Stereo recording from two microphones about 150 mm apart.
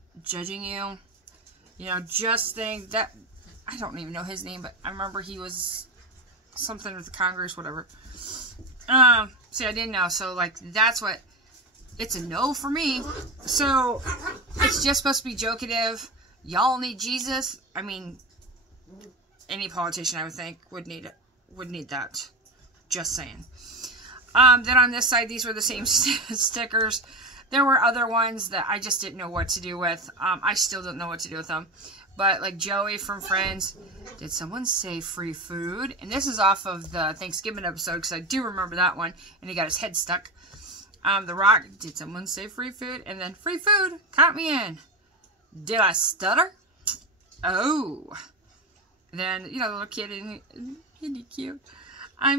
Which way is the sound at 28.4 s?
5° right (ahead or behind).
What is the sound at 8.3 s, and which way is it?
Dog, 30° right (ahead or behind).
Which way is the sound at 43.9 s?
10° right (ahead or behind).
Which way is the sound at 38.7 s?
Centre (ahead or behind).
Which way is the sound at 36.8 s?
5° right (ahead or behind).